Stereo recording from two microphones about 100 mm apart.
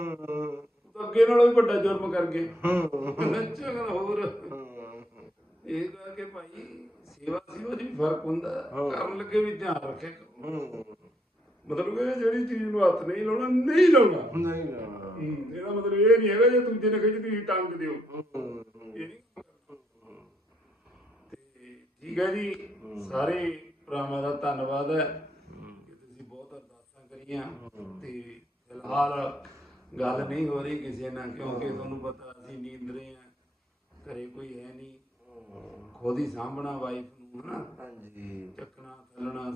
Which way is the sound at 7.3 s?
Centre (ahead or behind).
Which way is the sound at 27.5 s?
20° right (ahead or behind).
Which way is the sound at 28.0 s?
5° left (ahead or behind).